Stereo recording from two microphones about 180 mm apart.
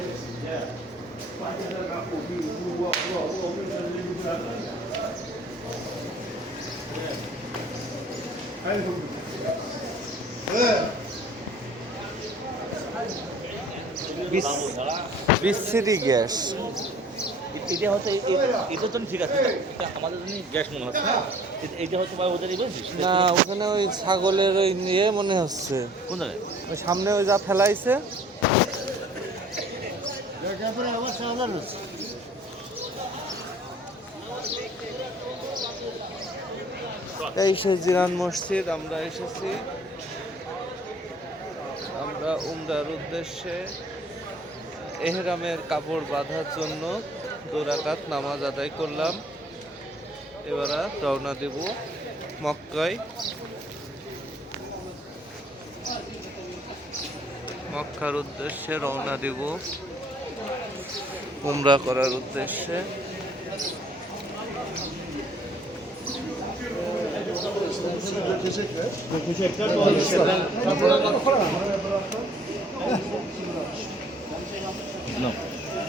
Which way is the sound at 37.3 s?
25° left (ahead or behind).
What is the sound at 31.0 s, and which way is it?
Speech, 30° right (ahead or behind).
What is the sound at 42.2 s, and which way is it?
Speech, 5° right (ahead or behind).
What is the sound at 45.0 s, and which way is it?
Speech, 5° right (ahead or behind).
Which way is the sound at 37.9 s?
5° left (ahead or behind).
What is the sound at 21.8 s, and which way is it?
A man's voice, 35° right (ahead or behind).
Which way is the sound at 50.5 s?
Centre (ahead or behind).